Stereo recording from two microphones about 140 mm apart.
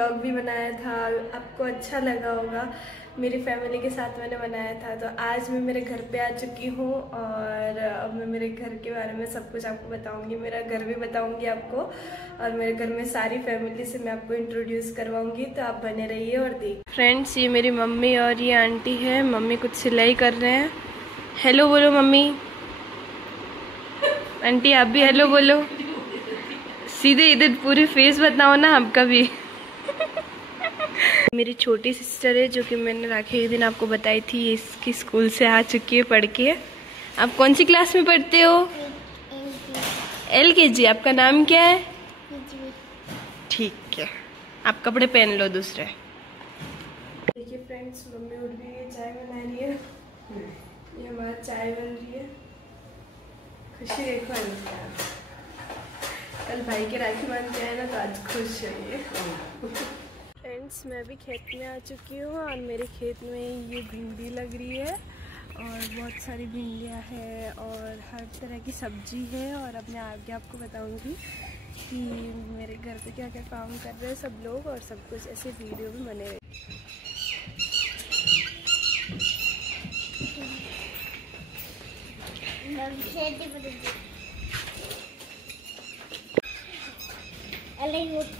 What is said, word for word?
Vlog भी बनाया था, आपको अच्छा लगा होगा। मेरी फैमिली के साथ मैंने बनाया था। तो आज मैं मेरे घर पे आ चुकी हूँ और अब मैं मेरे घर के बारे में सब कुछ आपको बताऊंगी, मेरा घर भी बताऊंगी आपको और मेरे घर में सारी फैमिली से मैं आपको इंट्रोड्यूस करवाऊंगी। तो आप बने रहिए और देखिए। फ्रेंड्स, ये मेरी मम्मी और ये आंटी है। मम्मी कुछ सिलाई कर रहे हैं। हेलो बोलो मम्मी। आंटी आप भी हेलो बोलो। सीधे इधर पूरी फेस बताओ ना आपका भी। मेरी छोटी सिस्टर है जो कि मैंने राखी के दिन आपको बताई थी, इसकी स्कूल से आ चुकी है पढ़ के। आप कौन सी क्लास में पढ़ते हो? एल के जी। आपका नाम क्या है? ठीक है, आप कपड़े पहन लो दूसरे। देखिए फ्रेंड्स, मम्मी उठ रही है, चाय बना रही है। ये हमारा चाय बन रही है। खुशी देखो, कल भाई के राखी बांध के आए ना तो आज खुश है। फ्रेंड्स, मैं भी खेत में आ चुकी हूँ और मेरे खेत में ये भिंडी लग रही है और बहुत सारी भिंडियाँ हैं और हर तरह की सब्जी है। और अब मैं आगे आपको बताऊँगी कि मेरे घर पे क्या क्या काम कर रहे हैं सब लोग और सब कुछ ऐसे वीडियो भी बने रहे।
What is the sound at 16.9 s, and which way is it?
A woman's voice, 20° left (ahead or behind).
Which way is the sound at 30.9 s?
20° left (ahead or behind).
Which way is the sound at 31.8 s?
15° left (ahead or behind).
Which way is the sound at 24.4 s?
15° left (ahead or behind).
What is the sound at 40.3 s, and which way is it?
A woman's voice, 30° left (ahead or behind).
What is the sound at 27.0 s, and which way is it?
A woman's voice, 15° left (ahead or behind).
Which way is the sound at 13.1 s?
5° left (ahead or behind).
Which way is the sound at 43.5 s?
20° left (ahead or behind).